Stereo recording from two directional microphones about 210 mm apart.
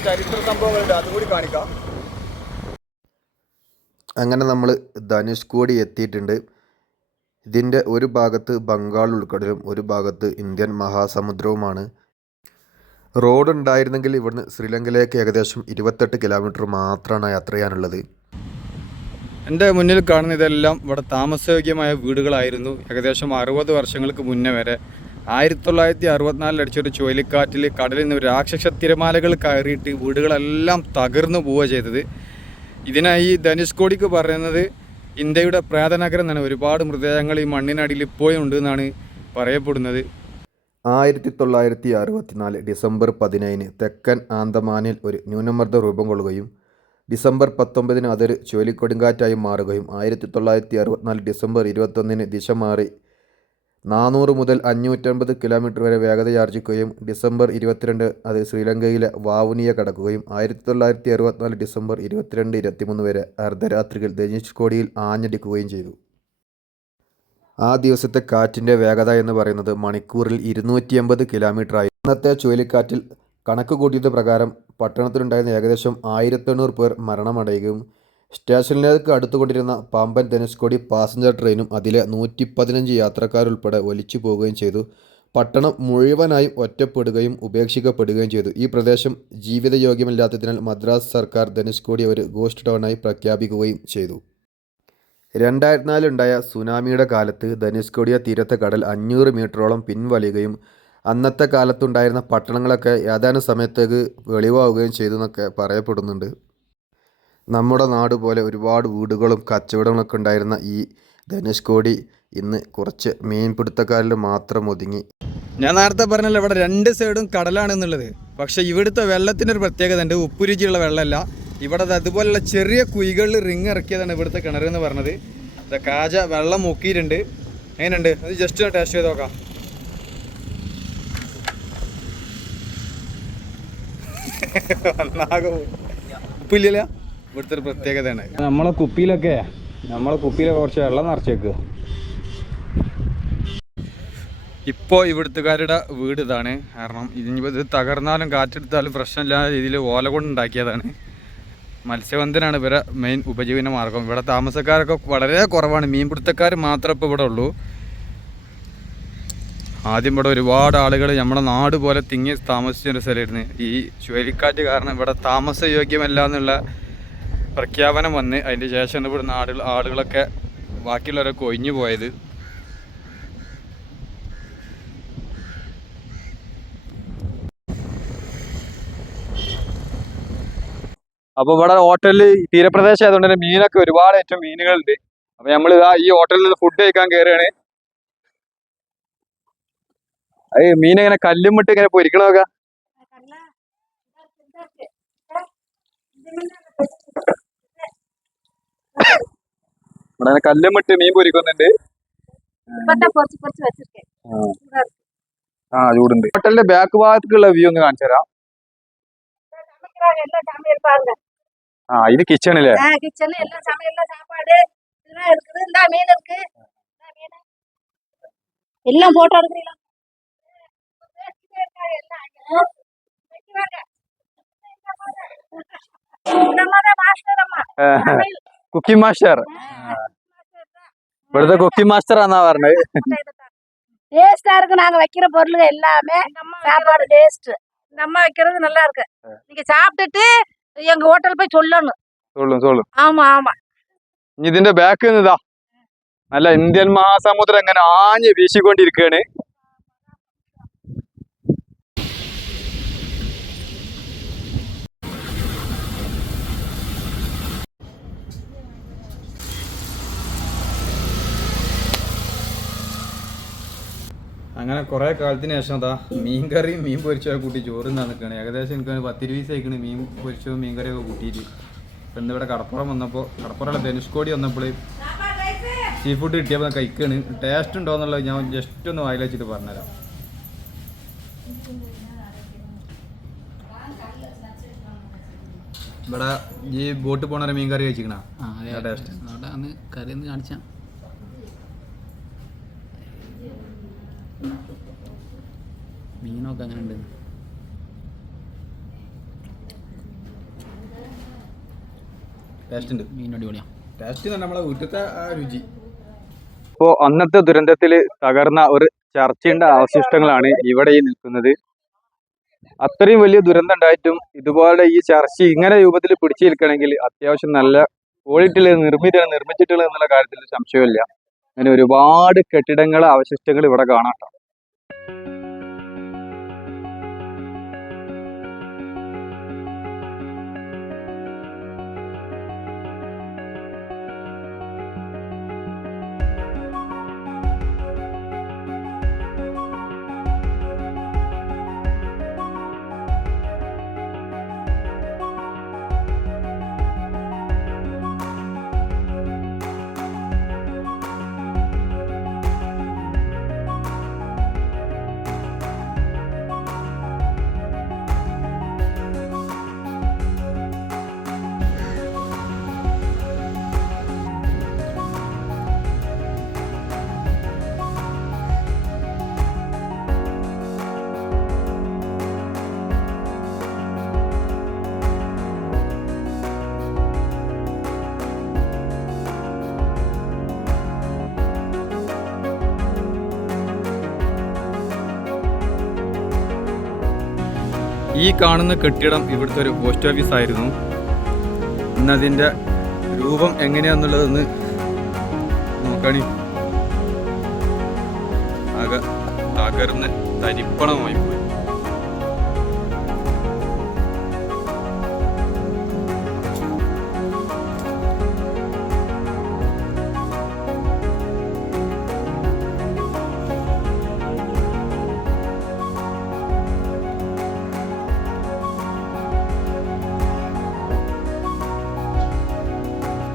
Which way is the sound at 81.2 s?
45° right (ahead or behind).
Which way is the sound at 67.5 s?
35° right (ahead or behind).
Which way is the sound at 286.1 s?
Centre (ahead or behind).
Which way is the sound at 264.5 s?
5° left (ahead or behind).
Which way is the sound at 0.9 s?
10° left (ahead or behind).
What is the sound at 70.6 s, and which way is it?
Speech, 25° right (ahead or behind).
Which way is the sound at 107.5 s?
25° right (ahead or behind).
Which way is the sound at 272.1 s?
5° left (ahead or behind).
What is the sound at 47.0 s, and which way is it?
Speech, 25° right (ahead or behind).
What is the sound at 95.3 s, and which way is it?
Speech, 25° right (ahead or behind).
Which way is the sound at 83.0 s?
50° right (ahead or behind).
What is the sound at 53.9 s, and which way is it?
Speech, 25° right (ahead or behind).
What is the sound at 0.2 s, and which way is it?
Speech, 45° left (ahead or behind).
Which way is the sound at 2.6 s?
Centre (ahead or behind).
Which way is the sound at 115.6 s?
5° left (ahead or behind).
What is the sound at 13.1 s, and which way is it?
Speech, 15° right (ahead or behind).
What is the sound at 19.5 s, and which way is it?
Speech, 5° left (ahead or behind).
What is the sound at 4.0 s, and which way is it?
Speech, 25° right (ahead or behind).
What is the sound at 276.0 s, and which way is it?
Speech, 5° left (ahead or behind).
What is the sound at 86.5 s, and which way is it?
Speech, 50° right (ahead or behind).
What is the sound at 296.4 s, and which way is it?
A man's voice, centre (ahead or behind).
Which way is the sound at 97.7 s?
20° right (ahead or behind).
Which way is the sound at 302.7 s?
5° left (ahead or behind).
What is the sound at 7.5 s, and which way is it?
Speech, 20° right (ahead or behind).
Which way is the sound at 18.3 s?
Centre (ahead or behind).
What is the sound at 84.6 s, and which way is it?
Speech, 40° right (ahead or behind).